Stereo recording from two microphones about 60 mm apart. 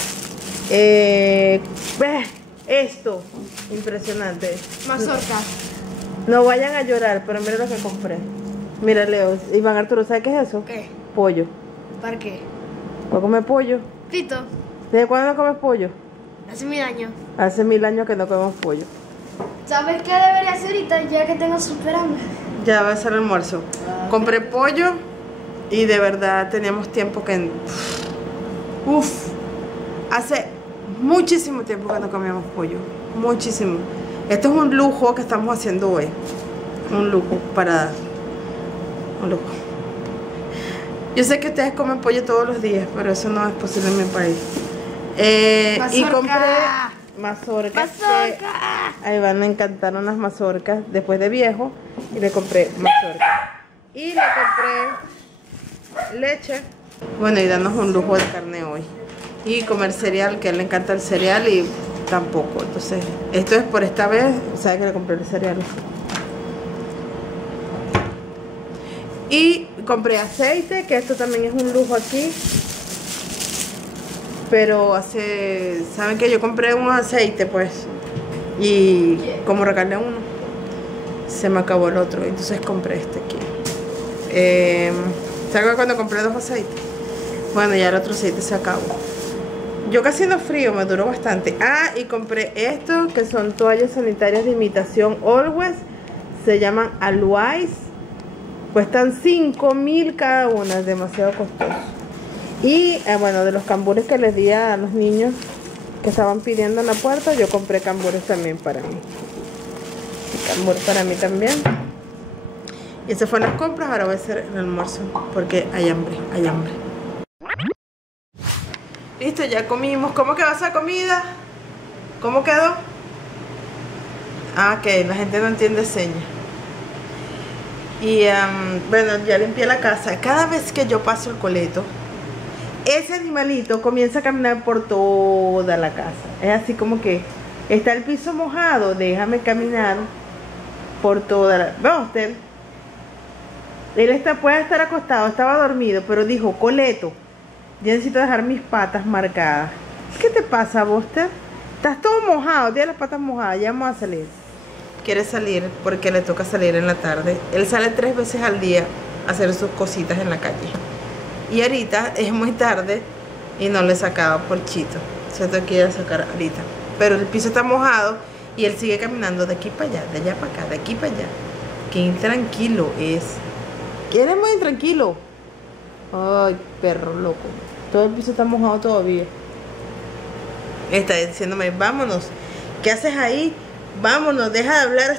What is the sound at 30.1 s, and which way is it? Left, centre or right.
A woman's voice, centre.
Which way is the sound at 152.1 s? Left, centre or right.
Left.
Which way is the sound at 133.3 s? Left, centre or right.
Left.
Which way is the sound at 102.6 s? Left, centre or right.
Left.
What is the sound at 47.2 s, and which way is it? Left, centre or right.
Speech, left.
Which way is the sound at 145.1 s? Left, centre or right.
Left.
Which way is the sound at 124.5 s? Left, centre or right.
Centre.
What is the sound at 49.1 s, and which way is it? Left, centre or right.
A woman's voice, left.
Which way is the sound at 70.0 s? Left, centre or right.
Left.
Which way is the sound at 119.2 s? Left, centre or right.
Centre.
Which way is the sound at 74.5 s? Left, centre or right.
Left.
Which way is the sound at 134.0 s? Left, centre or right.
Left.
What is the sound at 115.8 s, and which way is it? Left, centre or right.
Speech, centre.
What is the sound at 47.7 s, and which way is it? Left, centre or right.
A woman's voice, left.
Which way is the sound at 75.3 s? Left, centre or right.
Centre.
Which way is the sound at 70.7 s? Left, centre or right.
Left.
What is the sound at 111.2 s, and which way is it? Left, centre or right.
Chopping, left.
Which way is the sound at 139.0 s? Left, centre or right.
Left.